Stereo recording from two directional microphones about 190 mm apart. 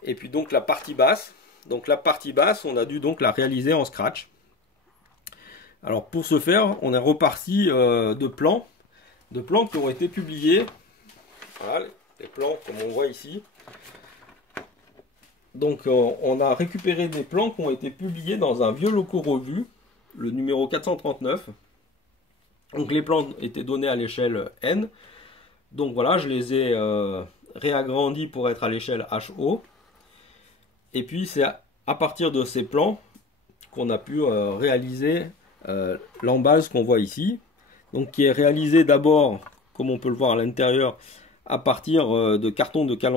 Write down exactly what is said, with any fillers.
Et puis donc la partie basse. Donc la partie basse, on a dû donc la réaliser en Scratch. Alors pour ce faire, on est reparti euh, de plans, de plans qui ont été publiés. Voilà, les plans comme on voit ici. Donc euh, on a récupéré des plans qui ont été publiés dans un vieux loco revue, le numéro quatre cent trente-neuf. Donc les plans étaient donnés à l'échelle N. Donc voilà, je les ai euh, réagrandis pour être à l'échelle H O. Et puis c'est à, à partir de ces plans qu'on a pu euh, réaliser euh, l'embase qu'on voit ici. Donc qui est réalisé d'abord, comme on peut le voir à l'intérieur, à partir euh, de carton de calendrier.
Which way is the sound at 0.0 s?
55° left (ahead or behind).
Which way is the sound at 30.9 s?
35° left (ahead or behind).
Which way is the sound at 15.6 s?
50° left (ahead or behind).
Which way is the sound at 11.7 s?
55° left (ahead or behind).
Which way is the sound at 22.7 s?
30° left (ahead or behind).